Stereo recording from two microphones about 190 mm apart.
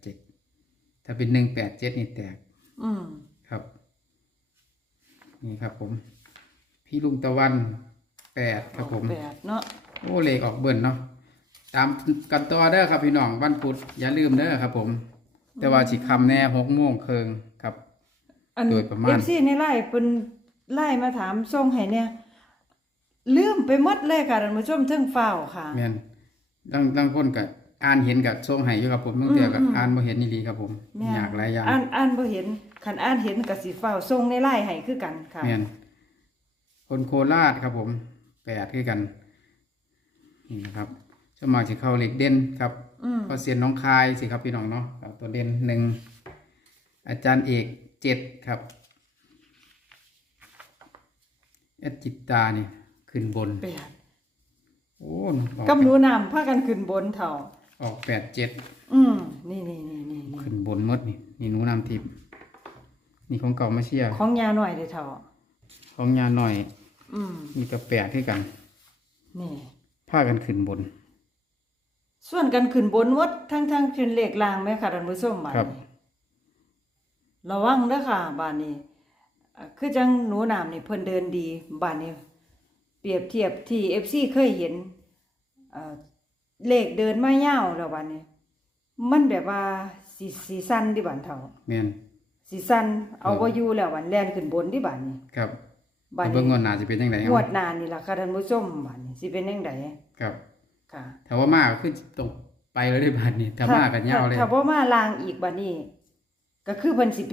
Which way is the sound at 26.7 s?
65° left (ahead or behind).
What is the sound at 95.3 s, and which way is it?
Speech, 65° left (ahead or behind).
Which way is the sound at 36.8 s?
65° left (ahead or behind).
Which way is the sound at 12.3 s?
60° left (ahead or behind).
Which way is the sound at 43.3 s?
70° left (ahead or behind).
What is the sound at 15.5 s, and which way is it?
A man's voice, 70° left (ahead or behind).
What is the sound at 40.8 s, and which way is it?
A man's voice, 65° left (ahead or behind).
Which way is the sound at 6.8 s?
60° left (ahead or behind).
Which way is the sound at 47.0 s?
65° left (ahead or behind).